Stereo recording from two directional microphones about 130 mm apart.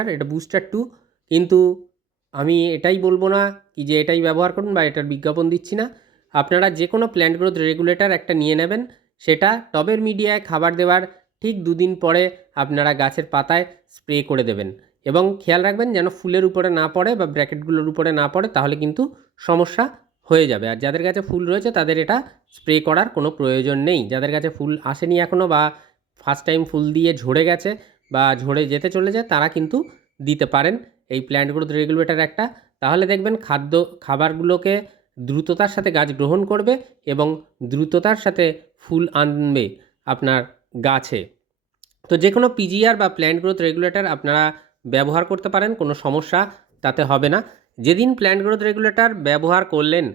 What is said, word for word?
এটা booster two, কিন্তু আমি এটাই বলবো না কি যে এটাই ব্যবহার করুন বা এটার বিজ্ঞাপন দিচ্ছি না। আপনারা যে কোনো প্ল্যান্ট গ্রোথ রেগুলেটর একটা নিয়ে নেবেন, সেটা টবের মিডিয়ায় খাবার দেওয়ার ঠিক দুদিন পরে আপনারা গাছের পাতায় স্প্রে করে দেবেন এবং খেয়াল রাখবেন যেন ফুলের উপরে না পড়ে বা ব্র্যাকেটগুলোর উপরে না পড়ে, তাহলে কিন্তু সমস্যা হয়ে যাবে। আর যাদের কাছে ফুল রয়েছে তাদের এটা স্প্রে করার কোনো প্রয়োজন নেই। যাদের কাছে ফুল আসেনি এখনও বা ফার্স্ট টাইম ফুল দিয়ে ঝরে গেছে বা ঝরে যেতে চলে যায়, তারা কিন্তু দিতে পারেন এই প্ল্যান্ট গ্রোথ রেগুলেটর একটা। তাহলে দেখবেন খাদ্য খাবারগুলোকে দ্রুততার সাথে গাছ গ্রহণ করবে এবং দ্রুততার সাথে ফুল আনবে আপনার গাছে। তো যে কোনো পিজিআর বা প্ল্যান্ট গ্রোথ রেগুলেটর আপনারা ব্যবহার করতে পারেন, কোনো সমস্যা তাতে হবে না। যেদিন প্ল্যান্ট গ্রোথ রেগুলেটর ব্যবহার করলেন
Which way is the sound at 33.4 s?
40° right (ahead or behind).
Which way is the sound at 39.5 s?
45° right (ahead or behind).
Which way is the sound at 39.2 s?
25° right (ahead or behind).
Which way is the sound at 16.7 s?
40° right (ahead or behind).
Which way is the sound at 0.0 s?
30° right (ahead or behind).